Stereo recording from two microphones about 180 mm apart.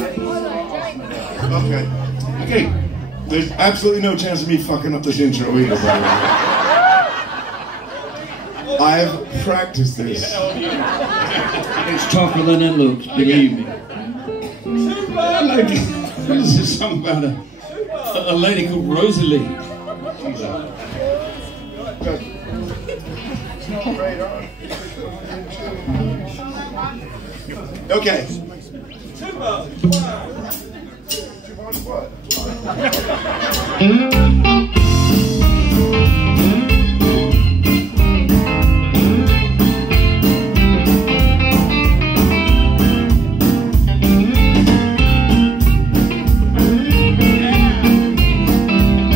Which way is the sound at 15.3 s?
45° left (ahead or behind).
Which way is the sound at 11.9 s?
45° left (ahead or behind).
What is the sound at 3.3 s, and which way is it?
A man's voice, 45° left (ahead or behind).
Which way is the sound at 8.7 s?
45° left (ahead or behind).